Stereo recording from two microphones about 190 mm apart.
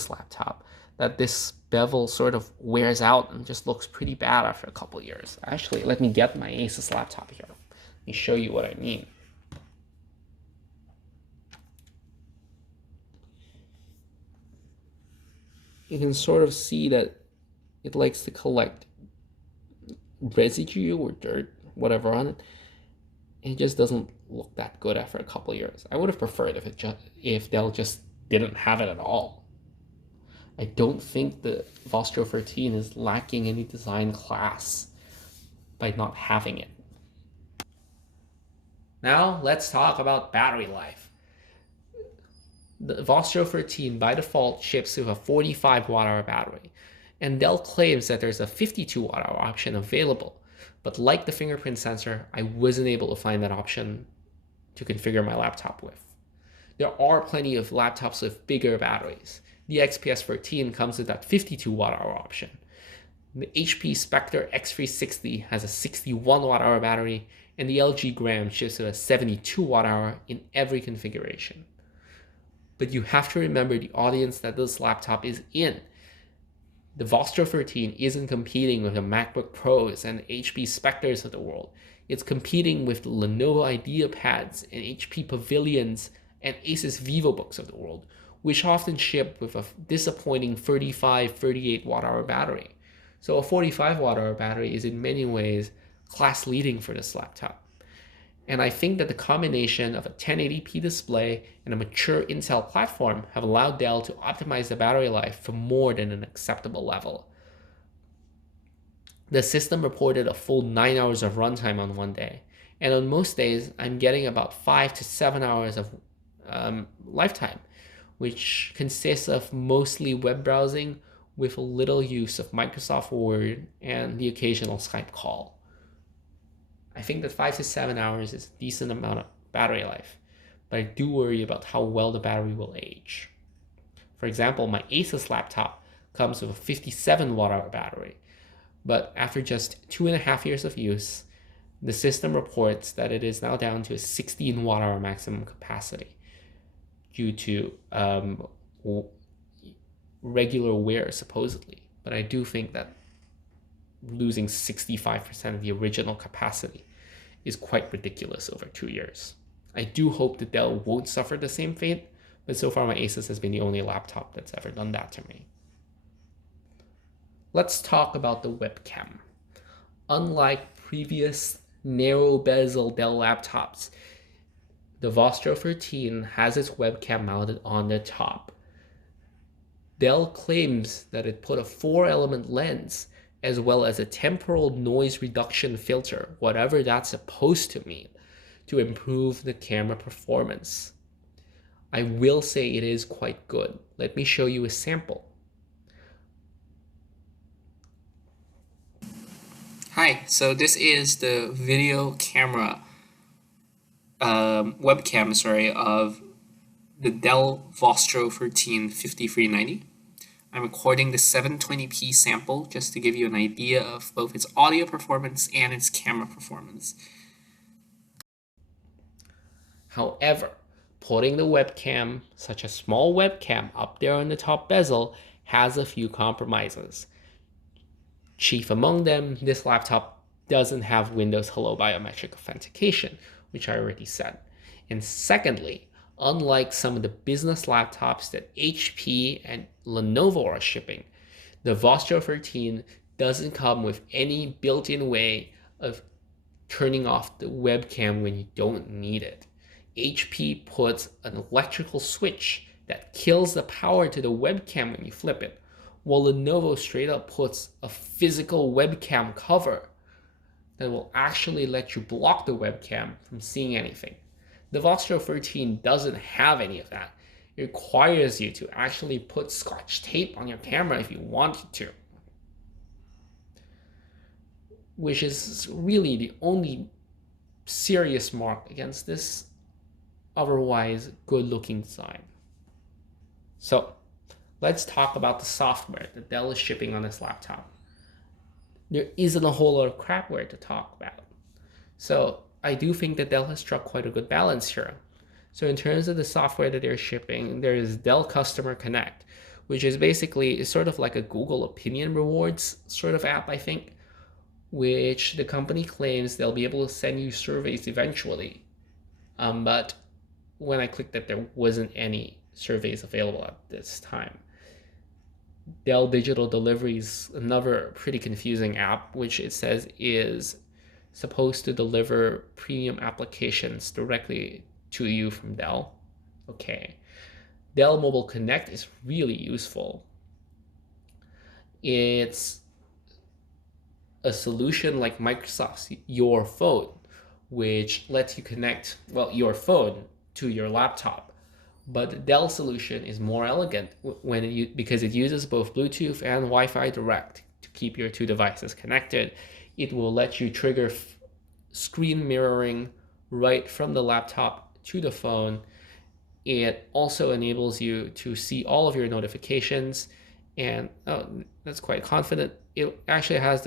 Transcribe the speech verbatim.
laptop that this bevel sort of wears out and just looks pretty bad after a couple years. Actually, let me get my Asus laptop here. Let me show you what I mean. You can sort of see that it likes to collect residue or dirt, whatever on it. It just doesn't look that good after a couple of years. I would have preferred if it just if Dell just didn't have it at all. I don't think the Vostro thirteen is lacking any design class by not having it. Now let's talk about battery life. The Vostro thirteen by default ships with a forty-five watt hour battery, and Dell claims that there's a fifty-two watt hour option available. But like the fingerprint sensor, I wasn't able to find that option to configure my laptop with. There are plenty of laptops with bigger batteries. The X P S thirteen comes with that fifty-two watt hour option. The H P Spectre X three sixty has a sixty-one watt hour battery, and the L G Gram ships with a seventy-two watt hour in every configuration. But you have to remember the audience that this laptop is in. The Vostro thirteen isn't competing with the MacBook Pros and H P Spectres of the world. It's competing with the Lenovo IdeaPads and H P Pavilions and Asus VivoBooks of the world, which often ship with a disappointing thirty-five, thirty-eight watt hour battery. So a forty-five watt hour battery is in many ways class leading for this laptop. And I think that the combination of a ten eighty p display and a mature Intel platform have allowed Dell to optimize the battery life for more than an acceptable level. The system reported a full nine hours of runtime on one day, and on most days I'm getting about five to seven hours of um, lifetime, which consists of mostly web browsing with a little use of Microsoft Word and the occasional Skype call. I think that five to seven hours is a decent amount of battery life, but I do worry about how well the battery will age. For example, my Asus laptop comes with a fifty-seven watt hour battery, but after just two and a half years of use, the system reports that it is now down to a sixteen watt hour maximum capacity due to um, regular wear, supposedly. But I do think that losing sixty-five percent of the original capacity is quite ridiculous over two years. I do hope that Dell won't suffer the same fate, but so far my Asus has been the only laptop that's ever done that to me. Let's talk about the webcam. Unlike previous narrow bezel Dell laptops, the Vostro thirteen has its webcam mounted on the top. Dell claims that it put a four element lens as well as a temporal noise reduction filter, whatever that's supposed to mean, to improve the camera performance. I will say it is quite good. Let me show you a sample. Hi, so this is the video camera um, webcam sorry of the Dell Vostro thirteen fifty-three ninety. I'm recording the seven twenty p sample just to give you an idea of both its audio performance and its camera performance. However, putting the webcam, such a small webcam, up there on the top bezel has a few compromises. Chief among them, this laptop doesn't have Windows Hello biometric authentication, which I already said. And secondly, unlike some of the business laptops that H P and Lenovo are shipping, the Vostro thirteen doesn't come with any built-in way of turning off the webcam when you don't need it. H P puts an electrical switch that kills the power to the webcam when you flip it, while Lenovo straight up puts a physical webcam cover that will actually let you block the webcam from seeing anything. The Vostro thirteen doesn't have any of that. It requires you to actually put Scotch tape on your camera if you wanted to, which is really the only serious mark against this otherwise good-looking design. So let's talk about the software that Dell is shipping on this laptop. There isn't a whole lot of crapware to talk about. So I do think that Dell has struck quite a good balance here. So in terms of the software that they're shipping, there is Dell Customer Connect, which is basically is sort of like a Google Opinion Rewards sort of app, I think, which the company claims they'll be able to send you surveys eventually. Um, but when I clicked that, there wasn't any surveys available at this time. Dell Digital Delivery is another pretty confusing app, which it says is supposed to deliver premium applications directly to you from Dell. Okay. Dell Mobile Connect is really useful. It's a solution like Microsoft's Your Phone, which lets you connect, well, your phone to your laptop. But the Dell solution is more elegant when it, because it uses both Bluetooth and Wi-Fi Direct to keep your two devices connected. It will let you trigger screen mirroring right from the laptop to the phone. It also enables you to see all of your notifications, and oh, that's quite confident. It actually has the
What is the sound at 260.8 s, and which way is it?
Speech, 55° left (ahead or behind).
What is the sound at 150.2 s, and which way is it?
Speech, 45° left (ahead or behind).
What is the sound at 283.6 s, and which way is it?
Speech, 40° left (ahead or behind).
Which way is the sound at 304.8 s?
55° left (ahead or behind).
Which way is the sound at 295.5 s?
55° left (ahead or behind).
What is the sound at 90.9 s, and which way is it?
Speech, 50° left (ahead or behind).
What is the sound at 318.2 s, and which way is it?
Speech, 50° left (ahead or behind).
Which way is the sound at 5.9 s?
65° right (ahead or behind).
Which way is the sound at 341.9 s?
50° left (ahead or behind).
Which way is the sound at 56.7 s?
45° left (ahead or behind).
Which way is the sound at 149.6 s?
45° left (ahead or behind).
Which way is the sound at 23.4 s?
25° left (ahead or behind).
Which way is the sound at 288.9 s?
45° left (ahead or behind).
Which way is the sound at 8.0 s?
30° left (ahead or behind).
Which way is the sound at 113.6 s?
50° left (ahead or behind).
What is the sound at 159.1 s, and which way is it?
Speech, 50° left (ahead or behind).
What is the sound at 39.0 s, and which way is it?
Speech, 50° left (ahead or behind).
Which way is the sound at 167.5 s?
50° left (ahead or behind).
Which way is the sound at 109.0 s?
50° left (ahead or behind).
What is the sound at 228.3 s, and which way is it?
Speech, 45° left (ahead or behind).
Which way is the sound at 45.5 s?
50° left (ahead or behind).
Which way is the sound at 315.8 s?
55° left (ahead or behind).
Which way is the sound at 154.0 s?
50° left (ahead or behind).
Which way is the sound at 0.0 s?
20° left (ahead or behind).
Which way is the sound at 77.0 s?
50° left (ahead or behind).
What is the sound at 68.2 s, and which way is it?
Speech, 50° left (ahead or behind).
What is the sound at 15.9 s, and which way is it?
Speech, 35° left (ahead or behind).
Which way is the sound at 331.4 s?
55° left (ahead or behind).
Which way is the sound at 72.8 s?
55° left (ahead or behind).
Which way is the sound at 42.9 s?
50° left (ahead or behind).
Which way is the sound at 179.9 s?
50° left (ahead or behind).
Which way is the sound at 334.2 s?
50° left (ahead or behind).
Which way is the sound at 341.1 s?
55° left (ahead or behind).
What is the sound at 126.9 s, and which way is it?
Speech, 50° left (ahead or behind).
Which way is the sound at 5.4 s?
40° right (ahead or behind).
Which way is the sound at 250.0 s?
50° left (ahead or behind).